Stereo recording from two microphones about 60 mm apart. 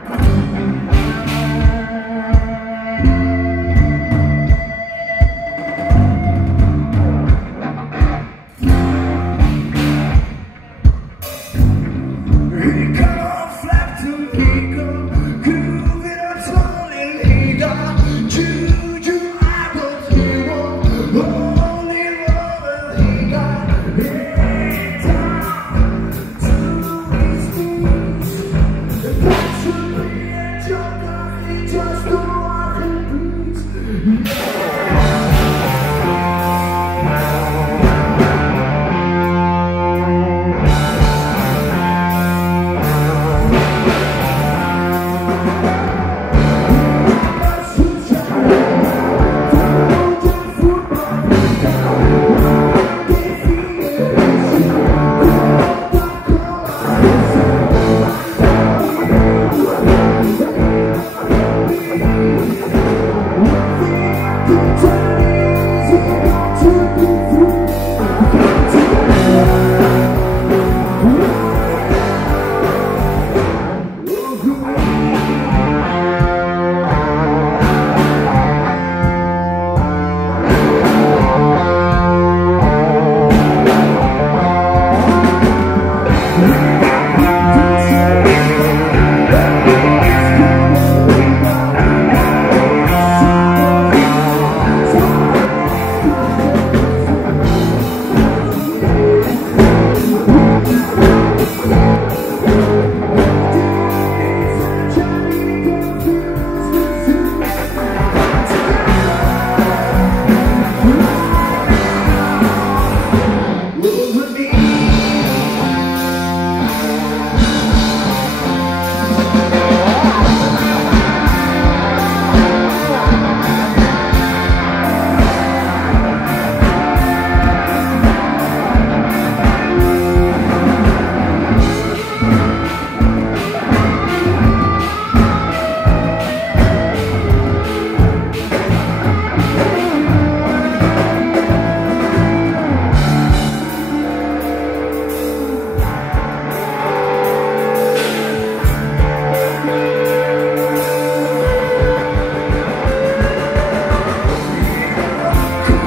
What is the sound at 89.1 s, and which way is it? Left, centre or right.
Music, centre.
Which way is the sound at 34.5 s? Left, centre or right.
Centre.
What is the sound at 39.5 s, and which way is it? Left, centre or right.
Music, right.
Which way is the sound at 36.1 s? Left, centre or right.
Right.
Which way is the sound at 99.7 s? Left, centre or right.
Right.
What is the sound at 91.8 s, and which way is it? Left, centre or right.
Music, centre.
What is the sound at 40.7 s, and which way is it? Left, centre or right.
Music, centre.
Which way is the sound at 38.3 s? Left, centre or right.
Centre.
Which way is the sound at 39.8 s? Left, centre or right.
Right.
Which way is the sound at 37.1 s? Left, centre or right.
Centre.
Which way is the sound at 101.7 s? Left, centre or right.
Right.